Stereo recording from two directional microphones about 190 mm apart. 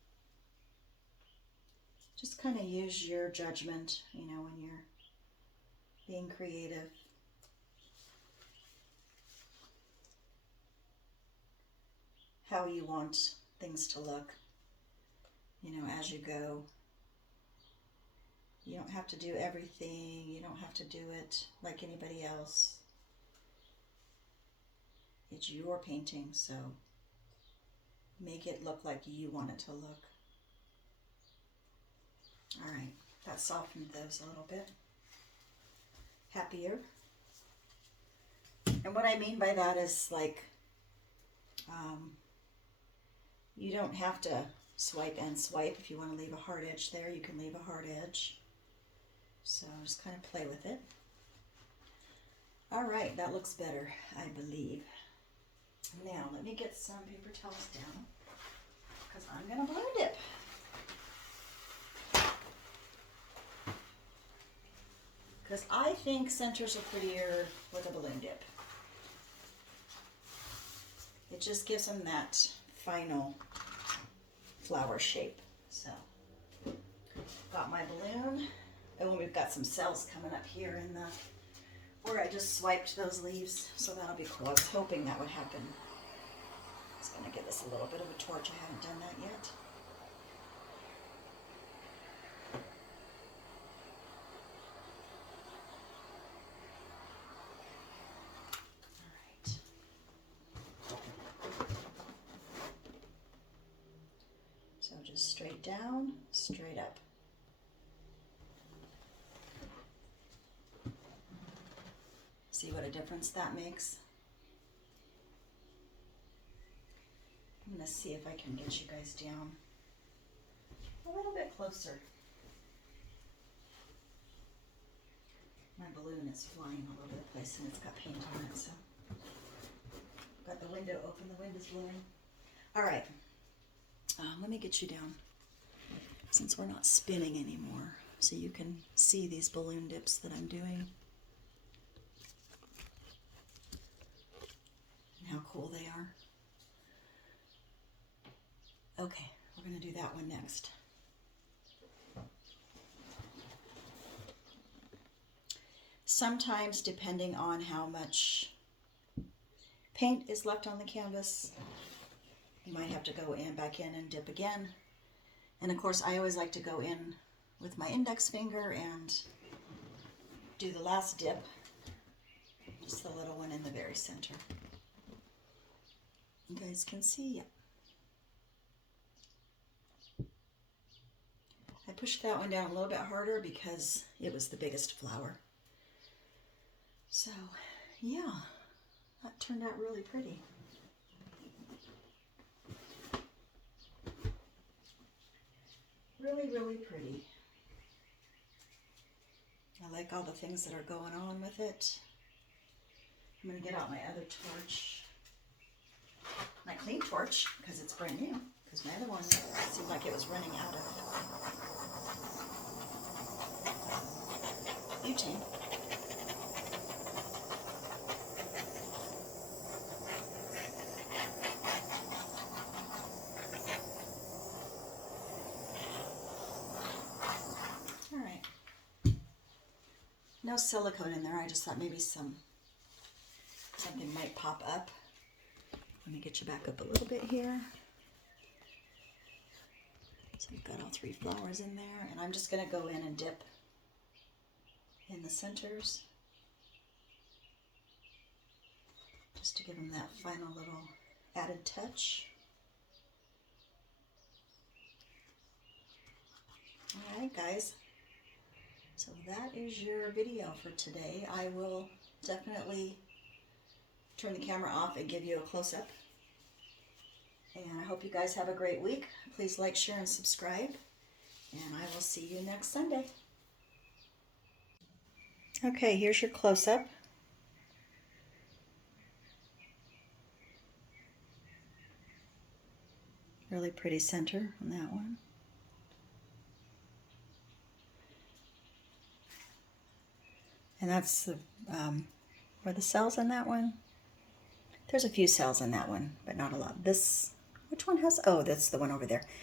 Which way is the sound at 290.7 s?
Centre (ahead or behind).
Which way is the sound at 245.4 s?
25° left (ahead or behind).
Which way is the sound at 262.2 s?
25° left (ahead or behind).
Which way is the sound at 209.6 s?
15° left (ahead or behind).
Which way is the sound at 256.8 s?
25° left (ahead or behind).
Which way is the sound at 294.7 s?
Centre (ahead or behind).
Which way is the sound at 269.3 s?
30° left (ahead or behind).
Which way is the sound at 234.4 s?
30° left (ahead or behind).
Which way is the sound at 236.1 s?
45° left (ahead or behind).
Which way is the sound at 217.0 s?
15° right (ahead or behind).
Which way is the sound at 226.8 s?
10° left (ahead or behind).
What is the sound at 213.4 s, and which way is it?
Hiss, 10° left (ahead or behind).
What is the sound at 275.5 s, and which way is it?
Speech, centre (ahead or behind).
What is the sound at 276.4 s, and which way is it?
Speech, 5° right (ahead or behind).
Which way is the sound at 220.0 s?
10° right (ahead or behind).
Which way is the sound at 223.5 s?
Centre (ahead or behind).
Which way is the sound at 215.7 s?
Centre (ahead or behind).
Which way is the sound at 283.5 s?
5° right (ahead or behind).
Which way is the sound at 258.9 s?
30° left (ahead or behind).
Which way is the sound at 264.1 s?
30° left (ahead or behind).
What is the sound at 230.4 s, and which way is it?
A woman's voice, 20° left (ahead or behind).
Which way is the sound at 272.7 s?
30° left (ahead or behind).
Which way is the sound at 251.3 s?
30° left (ahead or behind).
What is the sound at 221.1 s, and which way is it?
Hiss, 5° left (ahead or behind).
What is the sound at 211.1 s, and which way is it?
Train, 10° left (ahead or behind).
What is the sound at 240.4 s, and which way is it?
Speech, 40° left (ahead or behind).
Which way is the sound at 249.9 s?
25° left (ahead or behind).